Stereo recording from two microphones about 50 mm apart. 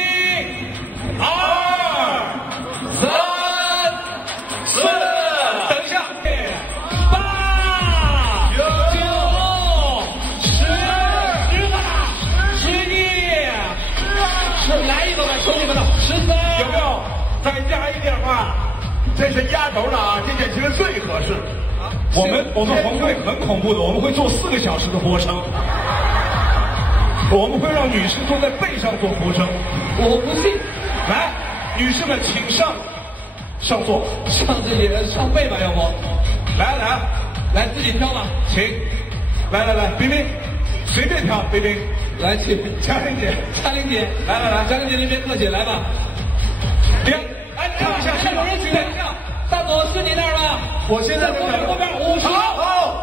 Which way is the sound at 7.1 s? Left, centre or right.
Right.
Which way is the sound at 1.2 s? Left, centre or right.
Right.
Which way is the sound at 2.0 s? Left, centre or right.
Right.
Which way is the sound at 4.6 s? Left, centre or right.
Right.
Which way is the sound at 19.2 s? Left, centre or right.
Right.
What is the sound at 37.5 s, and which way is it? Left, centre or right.
A man's voice, right.